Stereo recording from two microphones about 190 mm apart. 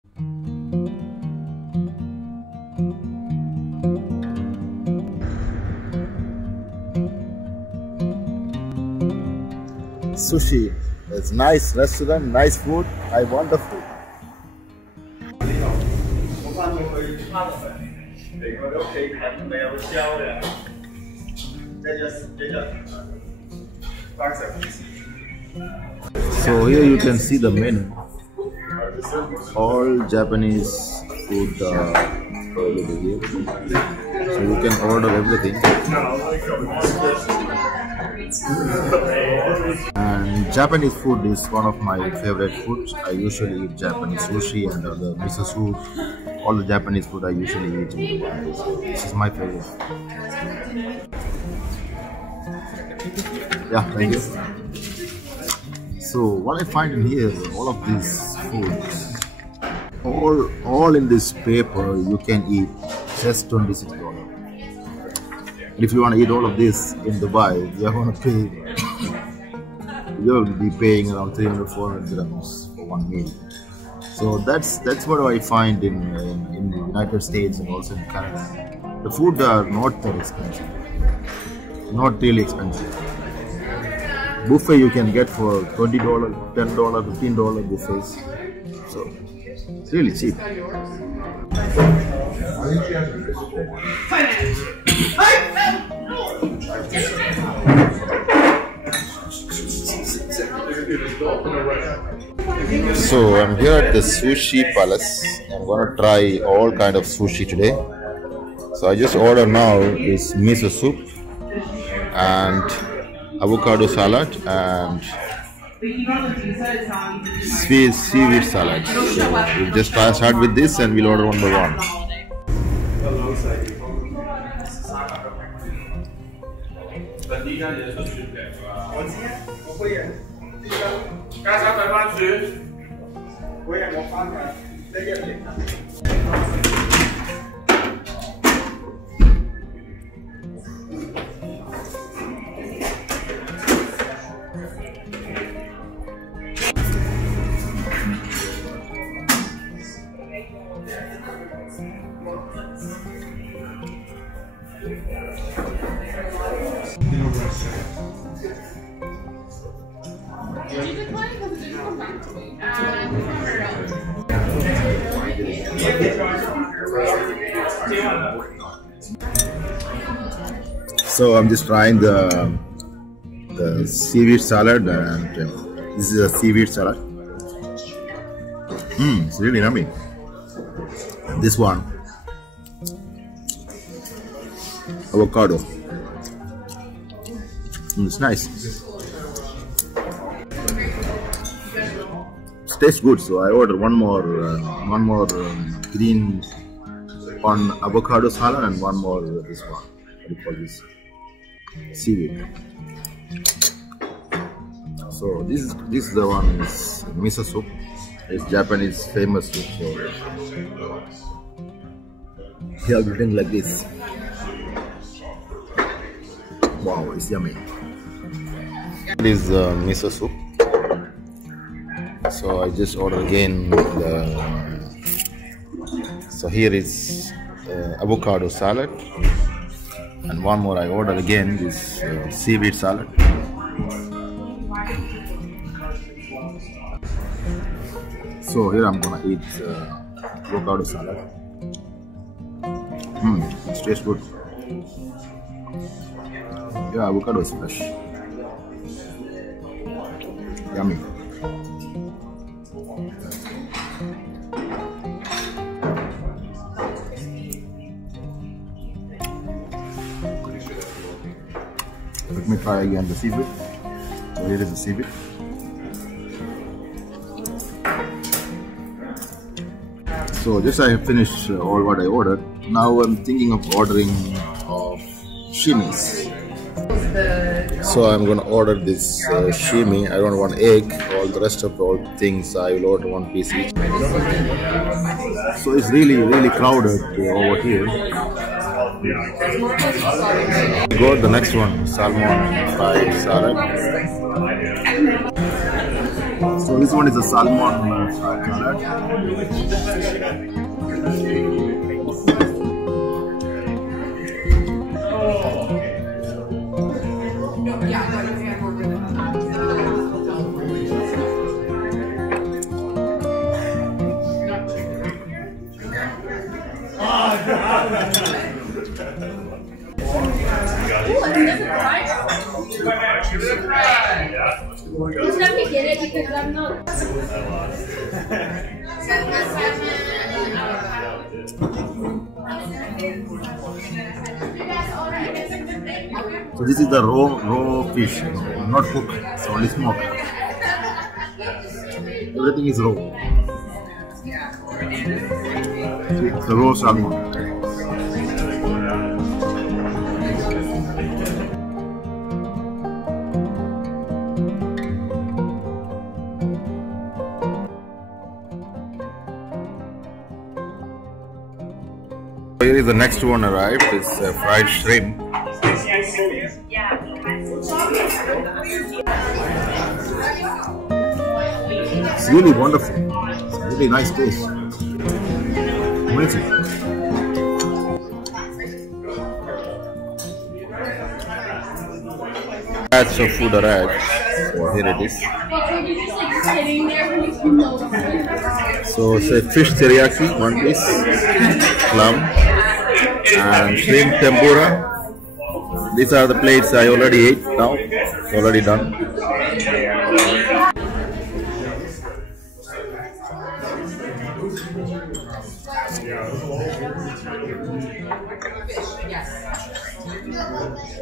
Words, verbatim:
Sushi. It's nice restaurant, nice food. I want the food. So here you can see the menu. All Japanese food uh, available here. So you can order everything. And Japanese food is one of my favorite foods. I usually eat Japanese sushi and the miso soup. All the Japanese food I usually eat in Dubai. So this is my favorite. Yeah, thank you. So what I find in here, all of these foods, all all in this paper you can eat just twenty-six dollars. If you want to eat all of this in Dubai, you're going to pay. You'll be paying around three hundred to four hundred dirhams for one meal. So that's that's what I find in, in in the United States and also in Canada. The food are not that expensive, not really expensive. Buffet you can get for twenty dollars, ten dollars, fifteen dollars buffets. So it's really cheap. So I'm here at the Sushi Palace. I'm gonna try all kind of sushi today. So I just ordered now is miso soup and avocado salad and sweet seaweed salad. So we'll just try start with this and we'll order one by one. So I'm just trying the the seaweed salad, and uh, this is a seaweed salad. Mmm, it's really yummy. This one, avocado. Mm, it's nice. It tastes good, so I ordered one more, uh, one more um, green on avocado salad and one more uh, this one. What do you call this? Seaweed. So this is this is the one is miso soup. It's Japanese famous soup. So They are written like this. Wow, it's yummy. It is uh, miso soup. So I just ordered again the, so here is uh, avocado salad, and one more I ordered again, this uh, seaweed salad. So here I'm gonna eat uh, avocado salad. Mmm, it tastes good. Yeah, avocado is fresh. Yummy. Let me try again the seaweed. So here is the seaweed. So just I have finished all what I ordered. Now I'm thinking of ordering of shimis. So I'm gonna order this uh, shimi. I don't want egg. All the rest of all things I will order one piece each. So it's really really crowded over here. Got the next one, salmon fried salad. So this one is a salmon fried salad. Just let me get it because I'm not. So this is the raw raw fish, not cooked, it's only smoked. Everything is raw. It's the raw salmon. Here is the next one arrived. It's uh, fried shrimp. It's really wonderful. It's a really nice taste. Amazing. Batch of food arrived. So here it is. So it's a fish teriyaki, one piece, plum, and shrimp tempura. These are the plates I already ate now. It's already done.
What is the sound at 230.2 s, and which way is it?
Speech, centre (ahead or behind).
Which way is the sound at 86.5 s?
10° left (ahead or behind).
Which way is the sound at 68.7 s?
Centre (ahead or behind).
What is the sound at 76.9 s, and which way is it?
Speech, 10° left (ahead or behind).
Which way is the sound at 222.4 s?
30° left (ahead or behind).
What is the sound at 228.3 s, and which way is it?
Speech, 5° left (ahead or behind).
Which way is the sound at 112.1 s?
5° left (ahead or behind).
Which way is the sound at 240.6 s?
10° left (ahead or behind).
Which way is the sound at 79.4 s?
Centre (ahead or behind).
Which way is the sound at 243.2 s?
5° left (ahead or behind).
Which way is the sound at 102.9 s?
Centre (ahead or behind).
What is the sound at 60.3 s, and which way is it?
Speech, centre (ahead or behind).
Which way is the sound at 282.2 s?
Centre (ahead or behind).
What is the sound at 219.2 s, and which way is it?
Speech, 15° left (ahead or behind).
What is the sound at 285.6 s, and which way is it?
Speech, 10° left (ahead or behind).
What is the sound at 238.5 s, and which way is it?
Speech, 10° left (ahead or behind).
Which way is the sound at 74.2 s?
5° left (ahead or behind).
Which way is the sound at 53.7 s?
5° left (ahead or behind).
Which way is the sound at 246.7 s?
5° left (ahead or behind).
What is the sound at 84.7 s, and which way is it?
Speech, 10° left (ahead or behind).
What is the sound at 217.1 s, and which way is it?
Speech, 10° left (ahead or behind).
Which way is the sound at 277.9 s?
Centre (ahead or behind).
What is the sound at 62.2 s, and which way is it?
Speech, 15° left (ahead or behind).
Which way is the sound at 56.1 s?
Centre (ahead or behind).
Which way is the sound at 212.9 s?
5° left (ahead or behind).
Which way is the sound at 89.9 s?
15° left (ahead or behind).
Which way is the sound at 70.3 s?
5° right (ahead or behind).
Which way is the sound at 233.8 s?
Centre (ahead or behind).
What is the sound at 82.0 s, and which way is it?
Speech, centre (ahead or behind).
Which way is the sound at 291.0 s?
10° left (ahead or behind).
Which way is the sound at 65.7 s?
Centre (ahead or behind).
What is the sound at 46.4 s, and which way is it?
Speech, 5° left (ahead or behind).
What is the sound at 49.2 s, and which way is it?
Speech, centre (ahead or behind).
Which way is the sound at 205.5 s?
15° left (ahead or behind).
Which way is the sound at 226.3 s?
5° left (ahead or behind).